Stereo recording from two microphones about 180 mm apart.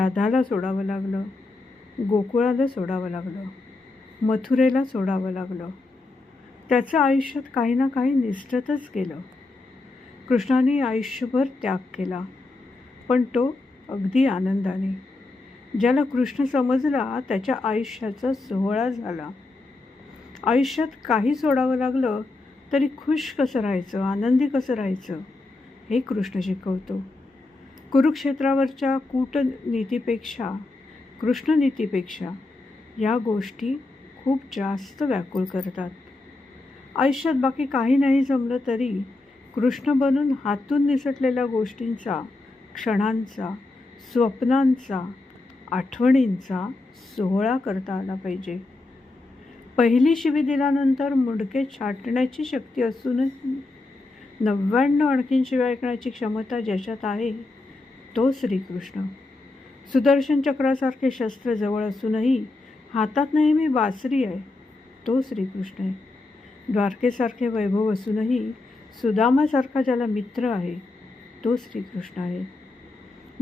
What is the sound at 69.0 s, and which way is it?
Speech, centre (ahead or behind).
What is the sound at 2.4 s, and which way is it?
Speech, 5° right (ahead or behind).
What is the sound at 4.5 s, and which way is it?
Speech, centre (ahead or behind).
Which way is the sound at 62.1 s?
40° left (ahead or behind).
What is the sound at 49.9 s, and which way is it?
Speech, centre (ahead or behind).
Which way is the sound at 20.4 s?
Centre (ahead or behind).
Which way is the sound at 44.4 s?
Centre (ahead or behind).